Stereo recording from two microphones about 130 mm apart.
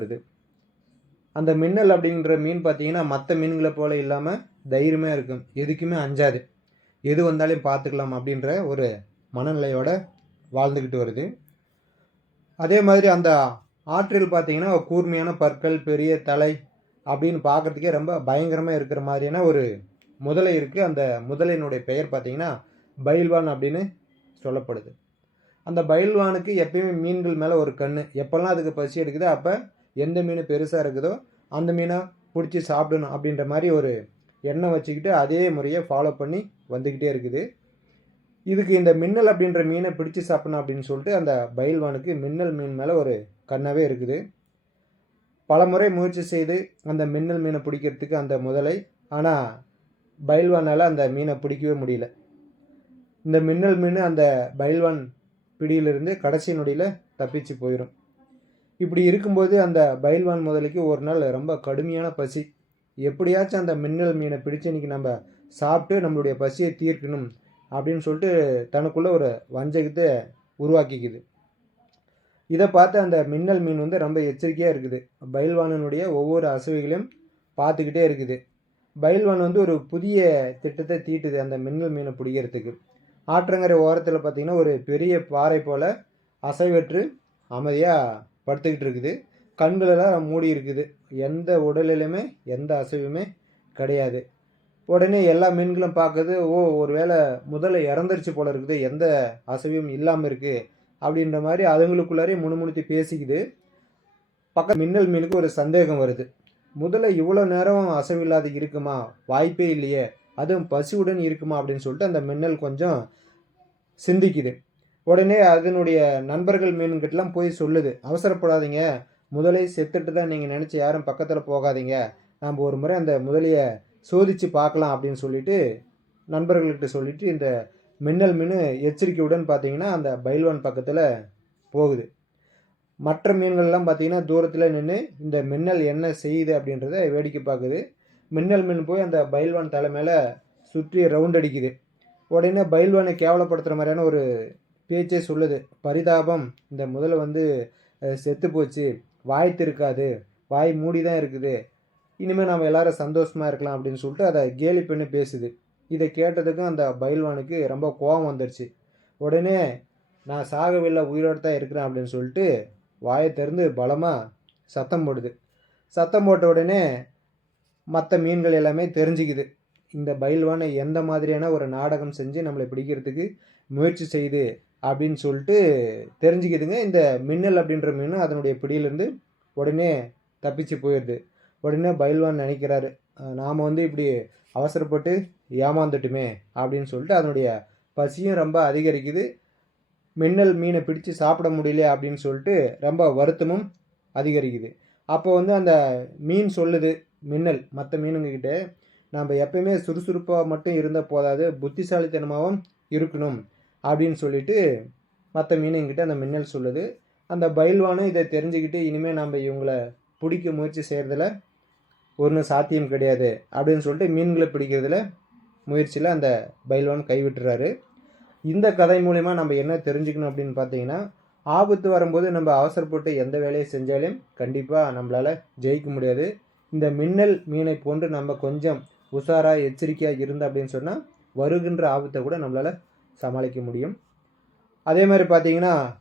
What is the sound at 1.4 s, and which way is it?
Speech, 25° right (ahead or behind).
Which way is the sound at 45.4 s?
30° right (ahead or behind).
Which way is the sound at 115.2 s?
55° right (ahead or behind).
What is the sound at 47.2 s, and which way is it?
Speech, 30° right (ahead or behind).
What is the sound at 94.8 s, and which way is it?
A man's voice, 25° right (ahead or behind).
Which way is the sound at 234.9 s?
25° right (ahead or behind).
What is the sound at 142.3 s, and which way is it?
Speech, 35° right (ahead or behind).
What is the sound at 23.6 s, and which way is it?
Speech, 30° right (ahead or behind).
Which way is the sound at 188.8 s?
35° right (ahead or behind).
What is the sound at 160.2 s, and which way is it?
A man's voice, 40° right (ahead or behind).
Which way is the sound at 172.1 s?
25° right (ahead or behind).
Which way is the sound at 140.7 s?
25° right (ahead or behind).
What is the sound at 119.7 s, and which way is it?
Speech, 55° right (ahead or behind).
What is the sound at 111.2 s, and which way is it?
A man's voice, 40° right (ahead or behind).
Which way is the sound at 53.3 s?
30° right (ahead or behind).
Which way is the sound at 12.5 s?
30° right (ahead or behind).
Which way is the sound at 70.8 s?
35° right (ahead or behind).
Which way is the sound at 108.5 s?
40° right (ahead or behind).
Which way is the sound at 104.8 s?
30° right (ahead or behind).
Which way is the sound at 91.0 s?
40° right (ahead or behind).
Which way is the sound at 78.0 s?
30° right (ahead or behind).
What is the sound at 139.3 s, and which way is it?
A man's voice, 55° right (ahead or behind).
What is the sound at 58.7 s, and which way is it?
Speech, 30° right (ahead or behind).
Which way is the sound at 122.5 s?
25° right (ahead or behind).